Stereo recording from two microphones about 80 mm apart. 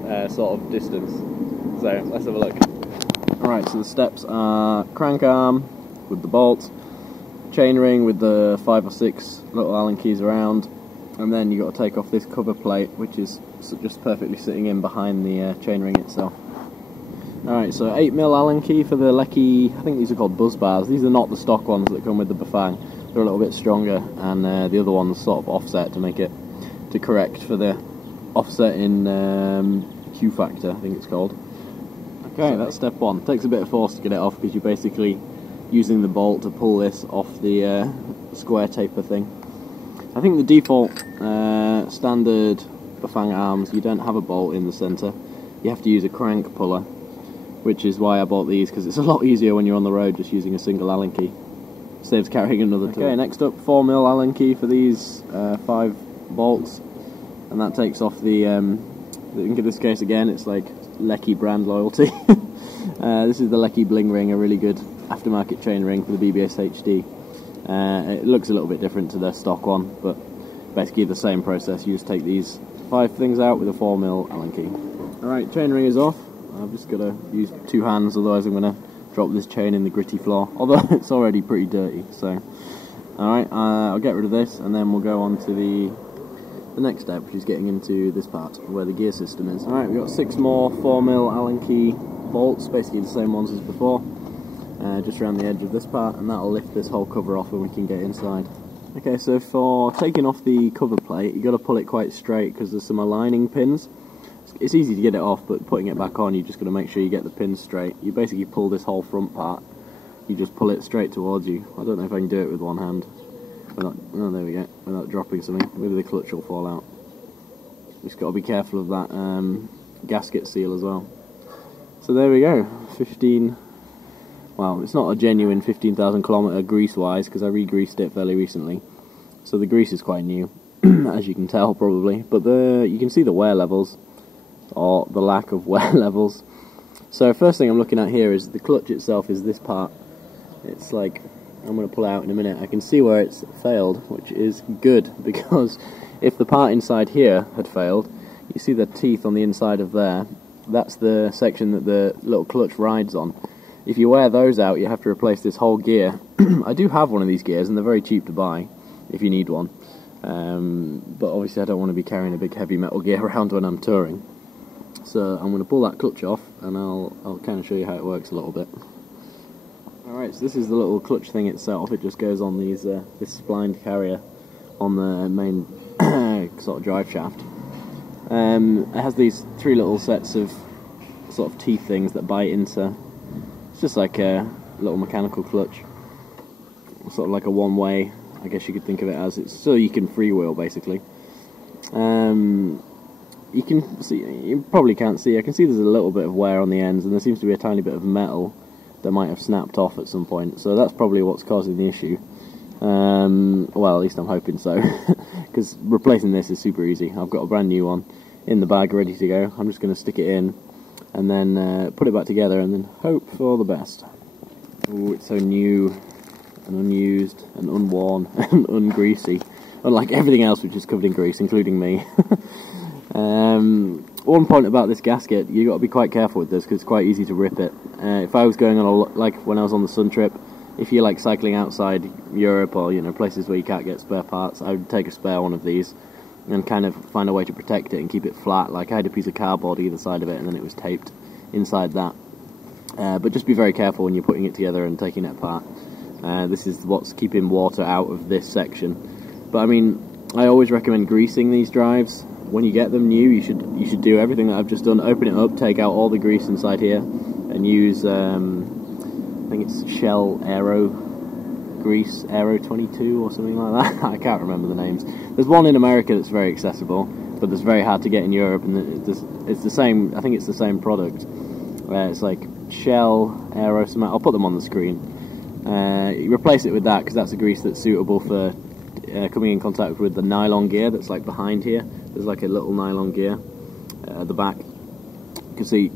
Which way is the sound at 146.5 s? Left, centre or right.
Right.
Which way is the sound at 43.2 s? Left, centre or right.
Right.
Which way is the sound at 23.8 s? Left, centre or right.
Right.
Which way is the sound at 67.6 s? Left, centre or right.
Left.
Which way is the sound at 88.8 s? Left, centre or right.
Right.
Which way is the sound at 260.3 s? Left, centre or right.
Right.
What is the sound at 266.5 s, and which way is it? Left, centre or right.
Speech, right.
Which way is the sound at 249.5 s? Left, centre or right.
Right.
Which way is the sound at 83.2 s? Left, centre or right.
Right.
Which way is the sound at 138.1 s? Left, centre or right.
Left.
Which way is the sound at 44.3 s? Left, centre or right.
Right.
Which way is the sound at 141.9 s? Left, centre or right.
Right.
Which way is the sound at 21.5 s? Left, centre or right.
Right.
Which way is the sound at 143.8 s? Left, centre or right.
Right.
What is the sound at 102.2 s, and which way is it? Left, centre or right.
Speech, right.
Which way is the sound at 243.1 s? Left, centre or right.
Right.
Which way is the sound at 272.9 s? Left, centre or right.
Right.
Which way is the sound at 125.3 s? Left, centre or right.
Left.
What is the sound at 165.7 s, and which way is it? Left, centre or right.
Speech, right.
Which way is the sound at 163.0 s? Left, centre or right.
Right.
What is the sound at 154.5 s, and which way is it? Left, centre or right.
Speech, right.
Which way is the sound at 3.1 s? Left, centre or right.
Right.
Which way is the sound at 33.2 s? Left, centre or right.
Centre.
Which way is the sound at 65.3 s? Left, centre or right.
Right.